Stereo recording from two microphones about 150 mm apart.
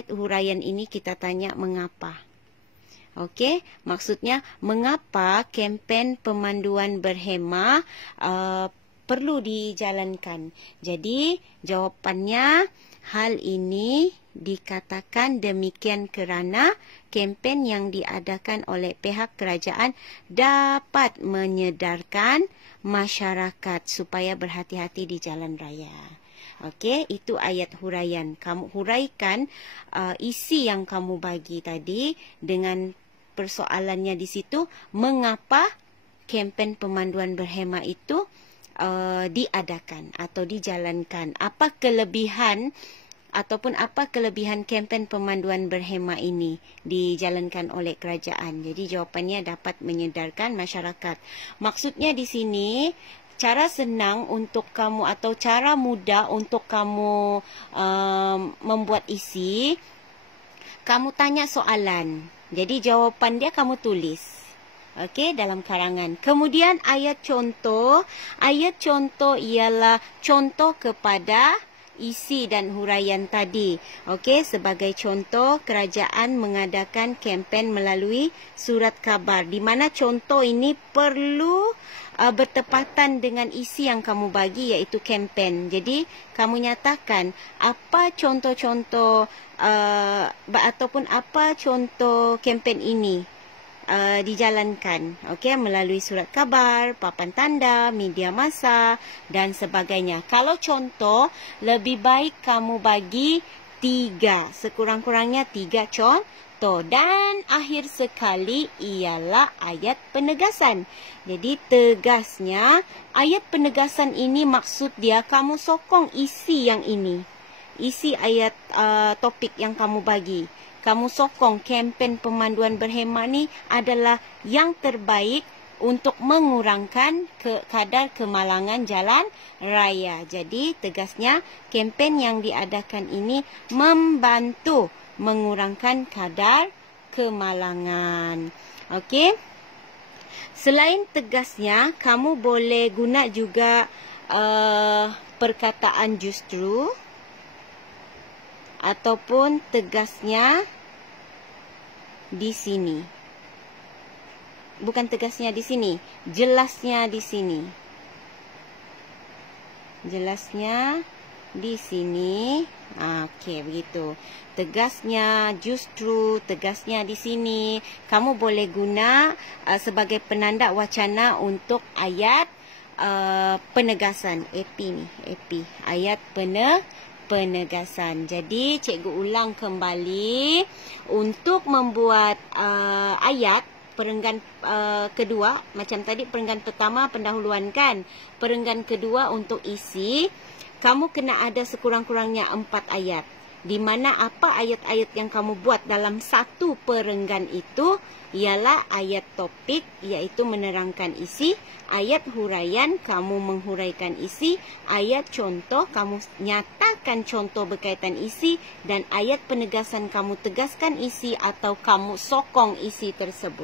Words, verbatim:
huraian ini kita tanya mengapa. Okey, maksudnya mengapa kempen pemanduan berhemah uh, perlu dijalankan. Jadi jawapannya, hal ini dikatakan demikian kerana kempen yang diadakan oleh pihak kerajaan dapat menyedarkan masyarakat supaya berhati-hati di jalan raya. Okey, itu ayat huraian. Kamu huraikan uh, isi yang kamu bagi tadi dengan persoalannya di situ, mengapa kempen pemanduan berhemah itu uh, diadakan atau dijalankan. Apa kelebihan ataupun apa kelebihan kempen pemanduan berhemah ini dijalankan oleh kerajaan. Jadi jawapannya dapat menyedarkan masyarakat. Maksudnya di sini, cara senang untuk kamu atau cara mudah untuk kamu um, membuat isi, kamu tanya soalan. Jadi jawapan dia kamu tulis. Okey, dalam karangan. Kemudian ayat contoh. Ayat contoh ialah contoh kepada isi dan huraian tadi. Okey, sebagai contoh, kerajaan mengadakan kempen melalui surat khabar. Di mana contoh ini perlu uh, bertepatan dengan isi yang kamu bagi, iaitu kempen. Jadi, kamu nyatakan apa contoh-contoh uh, ataupun apa contoh kempen ini Uh, dijalankan, okey, melalui surat khabar, papan tanda, media massa dan sebagainya. Kalau contoh, lebih baik kamu bagi tiga, sekurang-kurangnya tiga contoh. Dan akhir sekali ialah ayat penegasan. Jadi tegasnya, ayat penegasan ini maksud dia kamu sokong isi yang ini, isi ayat uh, topik yang kamu bagi. Kamu sokong kempen pemanduan berhemah ni adalah yang terbaik untuk mengurangkan ke kadar kemalangan jalan raya. Jadi tegasnya kempen yang diadakan ini membantu mengurangkan kadar kemalangan. Okey. Selain tegasnya, kamu boleh guna juga uh, perkataan justru ataupun tegasnya di sini. Bukan tegasnya di sini, jelasnya di sini. Jelasnya di sini. Okey, begitu. Tegasnya, justru, tegasnya di sini. Kamu boleh guna uh, sebagai penanda wacana untuk ayat uh, penegasan. A P ni, A P. Ayat penegasan. penegasan. Jadi, cikgu ulang kembali untuk membuat uh, ayat perenggan uh, kedua. Macam tadi perenggan pertama pendahuluan kan. Perenggan kedua untuk isi. Kamu kena ada sekurang-kurangnya empat ayat. Di mana apa ayat-ayat yang kamu buat dalam satu perenggan itu ialah ayat topik, iaitu menerangkan isi. Ayat huraian, kamu menghuraikan isi. Ayat contoh, kamu nyatakan contoh berkaitan isi. Dan ayat penegasan, kamu tegaskan isi atau kamu sokong isi tersebut.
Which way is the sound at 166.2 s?
50° left (ahead or behind).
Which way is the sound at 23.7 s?
65° left (ahead or behind).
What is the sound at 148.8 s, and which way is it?
A woman's voice, 45° left (ahead or behind).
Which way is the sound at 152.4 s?
45° left (ahead or behind).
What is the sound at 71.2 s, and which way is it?
A woman's voice, 55° left (ahead or behind).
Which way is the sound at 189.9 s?
40° left (ahead or behind).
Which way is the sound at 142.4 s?
50° left (ahead or behind).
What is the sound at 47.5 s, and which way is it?
Speech, 55° left (ahead or behind).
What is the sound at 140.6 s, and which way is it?
Speech, 50° left (ahead or behind).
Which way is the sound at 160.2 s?
50° left (ahead or behind).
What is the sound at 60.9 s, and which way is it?
Speech, 50° left (ahead or behind).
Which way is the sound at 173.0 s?
60° left (ahead or behind).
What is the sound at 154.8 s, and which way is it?
A woman's voice, 45° left (ahead or behind).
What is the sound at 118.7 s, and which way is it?
Speech, 50° left (ahead or behind).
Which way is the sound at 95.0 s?
55° left (ahead or behind).